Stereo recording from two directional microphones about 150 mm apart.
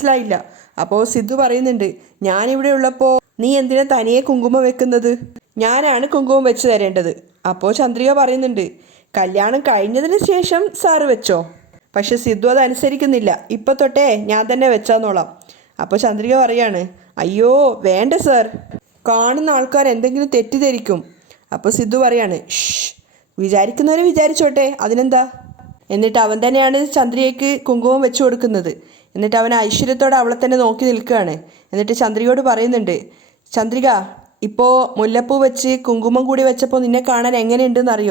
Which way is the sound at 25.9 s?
35° right (ahead or behind).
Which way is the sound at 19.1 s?
55° right (ahead or behind).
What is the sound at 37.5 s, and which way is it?
A woman's voice, 30° right (ahead or behind).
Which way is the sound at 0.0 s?
55° right (ahead or behind).